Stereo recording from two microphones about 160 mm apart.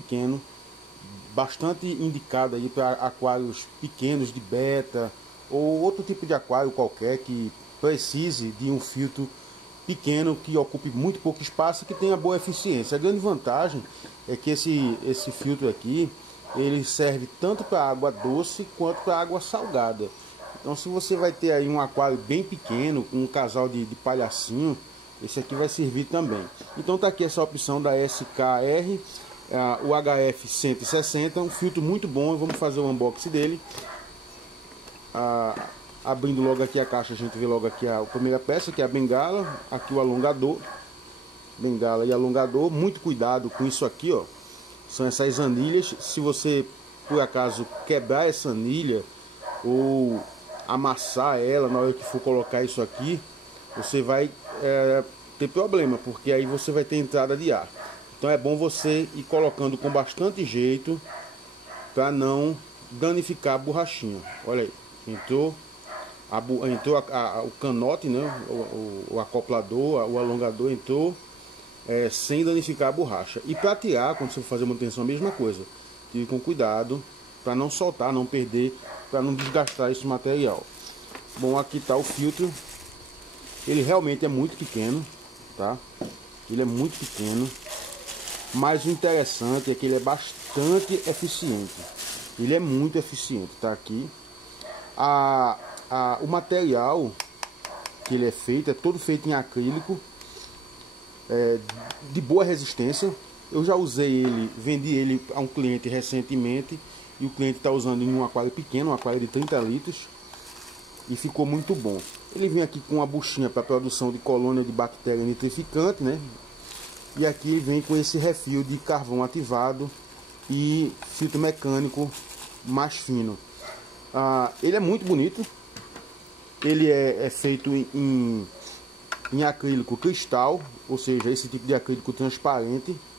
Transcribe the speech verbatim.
pequeno, bastante indicado aí para aquários pequenos de beta ou outro tipo de aquário qualquer que precise de um filtro pequeno que ocupe muito pouco espaço e que tenha boa eficiência. A grande vantagem é que esse, esse filtro aqui, ele serve tanto para água doce quanto para água salgada. Então, se você vai ter aí um aquário bem pequeno, com um casal de, de palhacinho, esse aqui vai servir também. Então tá aqui essa opção da S K R, uh, o H F cento e sessenta, um filtro muito bom. Vamos fazer o unboxing dele. Uh, abrindo logo aqui a caixa, a gente vê logo aqui a, a primeira peça, que é a bengala, aqui o alongador, bengala e alongador. Muito cuidado com isso aqui, ó. São essas anilhas. Se você por acaso quebrar essa anilha ou amassar ela na hora que for colocar isso aqui, você vai é, ter problema, porque aí você vai ter entrada de ar. Então é bom você ir colocando com bastante jeito para não danificar a borrachinha. Olha aí, entrou, a, entrou a, a, o canote, né? o, o, o acoplador, o alongador entrou é, sem danificar a borracha. E para tirar, quando você for fazer manutenção, a mesma coisa. Tire com cuidado para não soltar, não perder, para não desgastar esse material. Bom, aqui está o filtro. Ele realmente é muito pequeno, tá? Ele é muito pequeno, mas o interessante é que ele é bastante eficiente. Ele é muito eficiente, tá aqui. A, a, o material que ele é feito é todo feito em acrílico, é, de boa resistência. Eu já usei ele, vendi ele a um cliente recentemente, e o cliente está usando em um aquário pequeno, um aquário de trinta litros, e ficou muito bom. Ele vem aqui com uma buchinha para produção de colônia de bactéria nitrificante, né? E aqui ele vem com esse refil de carvão ativado e filtro mecânico mais fino. Ah, ele é muito bonito. Ele é, é feito em, em acrílico cristal, ou seja, esse tipo de acrílico transparente.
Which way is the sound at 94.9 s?
30° right (ahead or behind).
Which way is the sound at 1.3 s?
35° right (ahead or behind).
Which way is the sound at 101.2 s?
30° right (ahead or behind).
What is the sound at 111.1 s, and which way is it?
Speech, 25° right (ahead or behind).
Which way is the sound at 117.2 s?
25° right (ahead or behind).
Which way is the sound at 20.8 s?
25° right (ahead or behind).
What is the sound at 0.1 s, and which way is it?
Speech, 35° right (ahead or behind).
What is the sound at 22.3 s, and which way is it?
Speech, 35° right (ahead or behind).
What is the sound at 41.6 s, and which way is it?
Speech, 25° right (ahead or behind).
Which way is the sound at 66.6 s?
35° right (ahead or behind).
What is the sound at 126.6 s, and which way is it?
Speech, 20° right (ahead or behind).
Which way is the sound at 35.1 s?
35° right (ahead or behind).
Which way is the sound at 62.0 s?
35° right (ahead or behind).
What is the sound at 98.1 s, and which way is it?
Speech, 30° right (ahead or behind).